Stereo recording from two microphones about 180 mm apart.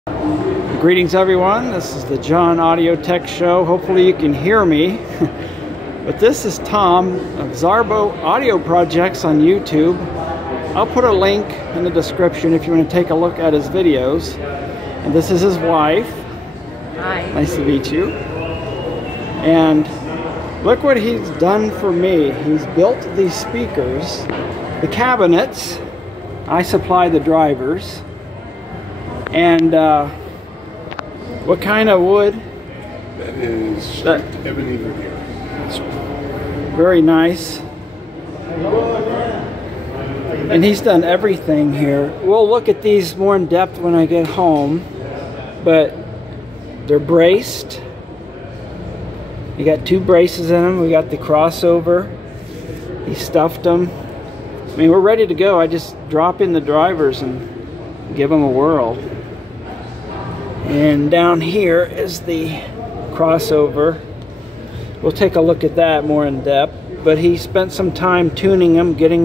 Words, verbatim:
Greetings everyone, this is the John Audio Tech Show. Hopefully you can hear me. But this is Tom of Zarbo Audio Projects on YouTube. I'll put a link in the description if you want to take a look at his videos. And this is his wife. Hi. Nice to meet you. And look what he's done for me. He's built these speakers, the cabinets. I supply the drivers. And uh, what kind of wood? That is that, ebony veneer. Very nice. And he's done everything here. We'll look at these more in depth when I get home. But they're braced. You got two braces in them. We got the crossover. He stuffed them. I mean, we're ready to go. I just drop in the drivers and give them a whirl. And down here is the crossover. We'll take a look at that more in depth. But he spent some time tuning them, getting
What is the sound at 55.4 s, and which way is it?
Speech, 25° right (ahead or behind).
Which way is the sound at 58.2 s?
10° right (ahead or behind).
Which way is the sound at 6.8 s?
25° right (ahead or behind).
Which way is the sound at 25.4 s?
Centre (ahead or behind).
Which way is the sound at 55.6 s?
Centre (ahead or behind).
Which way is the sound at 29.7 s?
25° right (ahead or behind).